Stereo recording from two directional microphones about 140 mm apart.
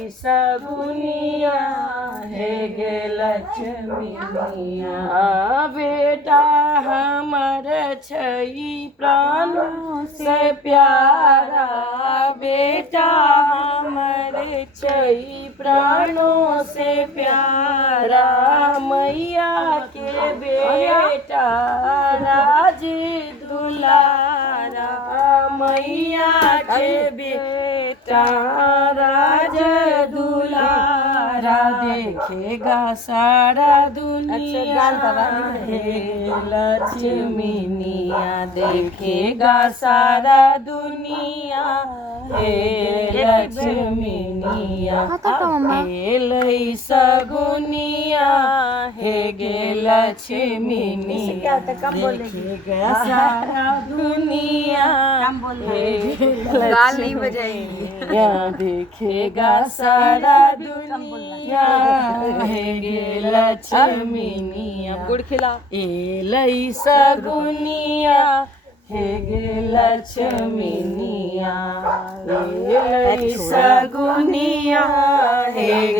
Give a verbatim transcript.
सगुनिया है गे लक्ष्मीनिया बेटा हमर छई प्राण से प्यारा बेटा हमर छई प्राणों से प्यारा मैया के बेटा राज दुलारा मैया के बेटा राज दुलारा देखेगा सारा दुनिया लक्ष्मीनिया देखेगा सारा दुनिया हे लक्ष्मीनिया हे सगुनिया हे गे लक्ष्मीनिया देखेगा सारा दुनिया गाली बजाइए देखेगा सारा दुनिया हे गे लक्ष्मीनिया गुड़ खिला ए लई सगुनिया हे गे लक्ष्मीनिया हे लई सगुनिया हे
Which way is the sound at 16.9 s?
50° left (ahead or behind).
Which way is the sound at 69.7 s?
40° left (ahead or behind).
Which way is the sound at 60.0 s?
25° left (ahead or behind).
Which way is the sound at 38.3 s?
55° left (ahead or behind).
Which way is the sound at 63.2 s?
25° left (ahead or behind).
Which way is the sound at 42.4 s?
40° left (ahead or behind).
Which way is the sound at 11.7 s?
45° left (ahead or behind).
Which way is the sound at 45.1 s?
20° right (ahead or behind).